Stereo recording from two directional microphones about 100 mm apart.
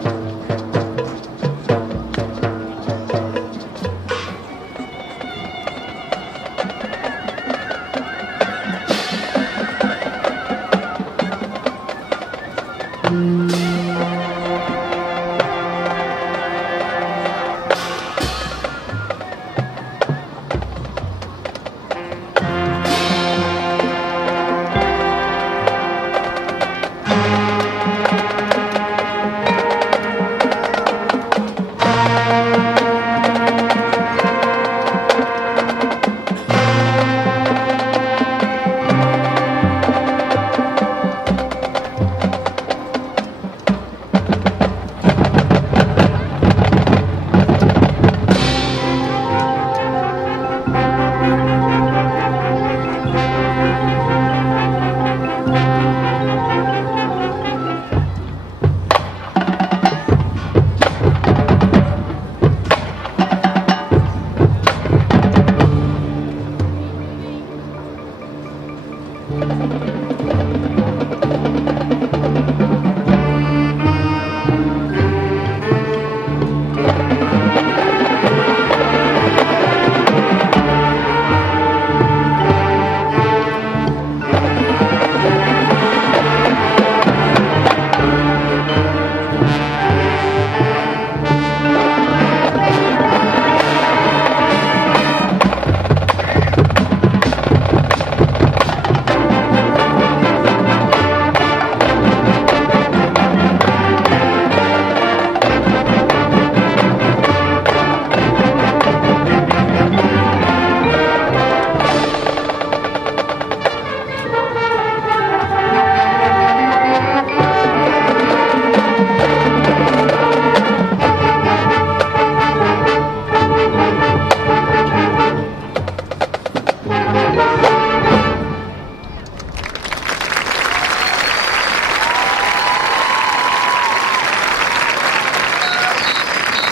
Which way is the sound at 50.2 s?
20° left (ahead or behind).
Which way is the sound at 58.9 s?
15° left (ahead or behind).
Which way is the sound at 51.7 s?
15° left (ahead or behind).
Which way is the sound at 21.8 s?
5° left (ahead or behind).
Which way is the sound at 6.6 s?
5° left (ahead or behind).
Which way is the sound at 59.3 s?
Centre (ahead or behind).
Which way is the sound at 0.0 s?
5° left (ahead or behind).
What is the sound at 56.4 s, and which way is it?
Music, 15° left (ahead or behind).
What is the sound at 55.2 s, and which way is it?
Brass instrument, 10° left (ahead or behind).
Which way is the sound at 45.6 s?
10° left (ahead or behind).